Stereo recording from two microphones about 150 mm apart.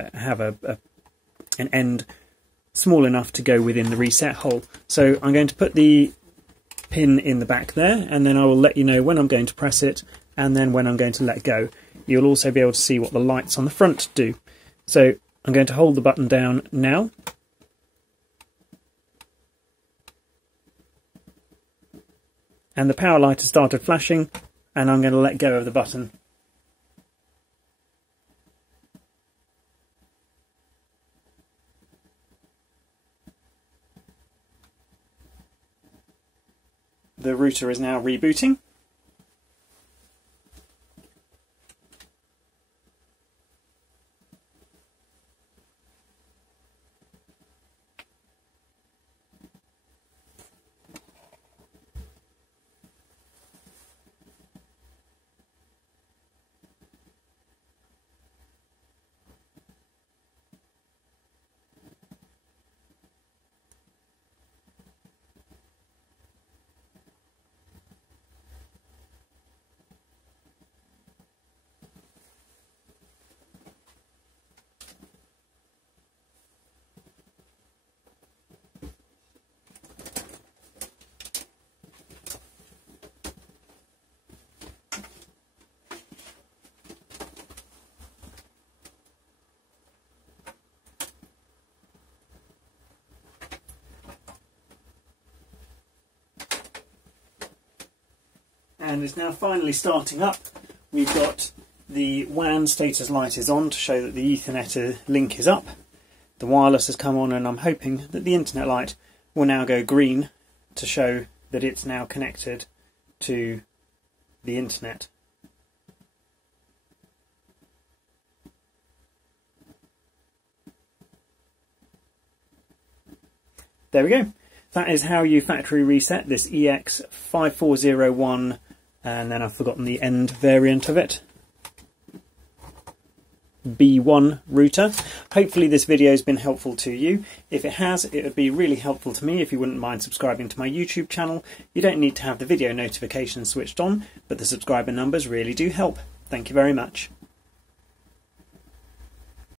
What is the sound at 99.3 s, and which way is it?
Speech, 35° right (ahead or behind).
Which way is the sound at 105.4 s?
10° right (ahead or behind).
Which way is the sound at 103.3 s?
15° right (ahead or behind).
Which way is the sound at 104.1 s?
10° right (ahead or behind).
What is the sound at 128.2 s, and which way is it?
Speech, centre (ahead or behind).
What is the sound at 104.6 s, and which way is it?
Speech, 5° left (ahead or behind).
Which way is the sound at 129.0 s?
10° left (ahead or behind).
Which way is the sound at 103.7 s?
Centre (ahead or behind).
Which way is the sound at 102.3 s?
40° right (ahead or behind).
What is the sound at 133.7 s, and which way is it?
Speech, 10° right (ahead or behind).